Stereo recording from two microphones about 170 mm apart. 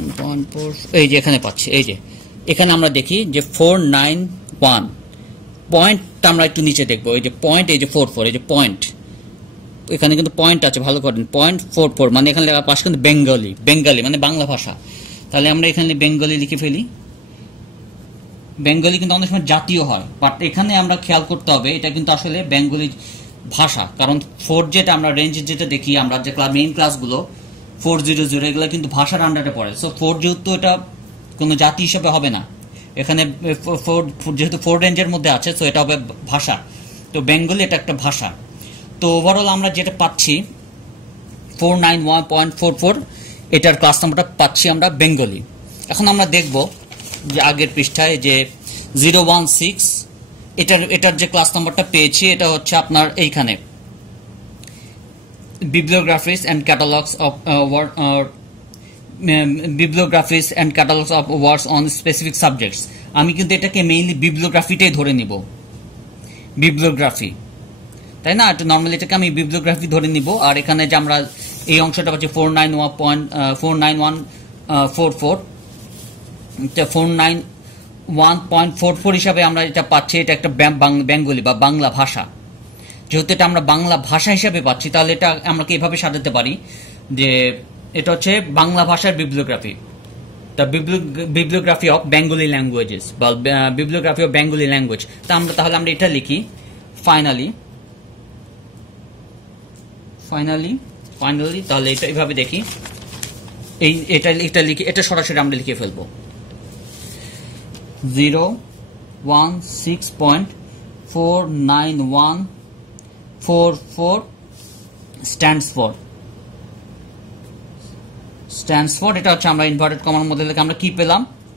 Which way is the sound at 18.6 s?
70° left (ahead or behind).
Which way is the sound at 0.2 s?
55° left (ahead or behind).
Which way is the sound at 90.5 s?
90° left.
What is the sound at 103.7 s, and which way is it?
Speech, 80° left.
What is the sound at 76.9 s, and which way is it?
A man's voice, 75° left (ahead or behind).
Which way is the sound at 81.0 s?
80° left.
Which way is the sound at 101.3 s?
85° left.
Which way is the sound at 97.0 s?
75° left (ahead or behind).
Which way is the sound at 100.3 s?
80° left.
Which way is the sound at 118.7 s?
60° left (ahead or behind).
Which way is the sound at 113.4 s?
55° left (ahead or behind).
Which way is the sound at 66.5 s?
75° left (ahead or behind).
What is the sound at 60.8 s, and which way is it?
A man's voice, 70° left (ahead or behind).